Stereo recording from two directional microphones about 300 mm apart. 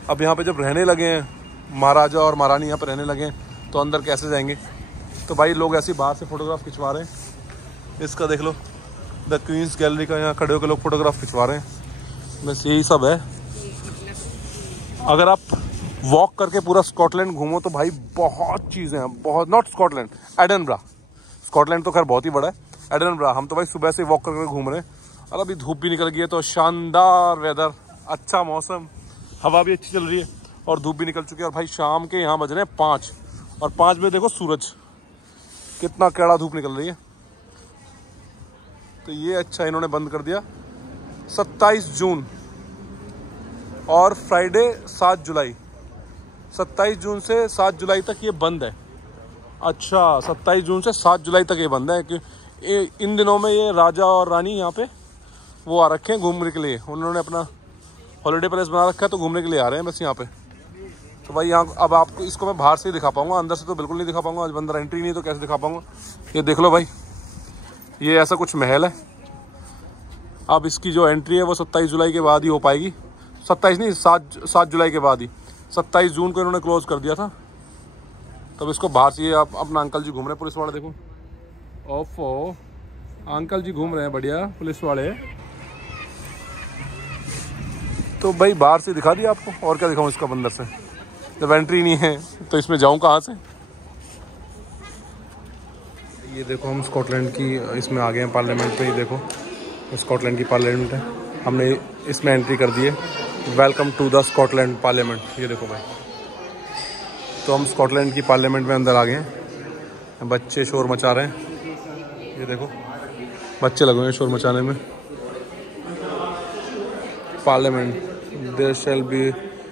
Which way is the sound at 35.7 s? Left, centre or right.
Centre.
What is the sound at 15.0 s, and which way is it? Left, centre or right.
Speech, left.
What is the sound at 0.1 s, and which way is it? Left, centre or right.
Speech, centre.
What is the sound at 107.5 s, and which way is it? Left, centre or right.
Speech, centre.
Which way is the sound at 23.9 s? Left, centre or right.
Centre.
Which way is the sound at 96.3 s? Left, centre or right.
Centre.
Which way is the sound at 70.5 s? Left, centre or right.
Centre.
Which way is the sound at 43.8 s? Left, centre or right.
Centre.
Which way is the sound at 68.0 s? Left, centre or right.
Centre.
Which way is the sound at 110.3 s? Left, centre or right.
Centre.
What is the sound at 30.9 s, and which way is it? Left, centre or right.
Speech, centre.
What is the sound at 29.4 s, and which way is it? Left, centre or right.
A man's voice, left.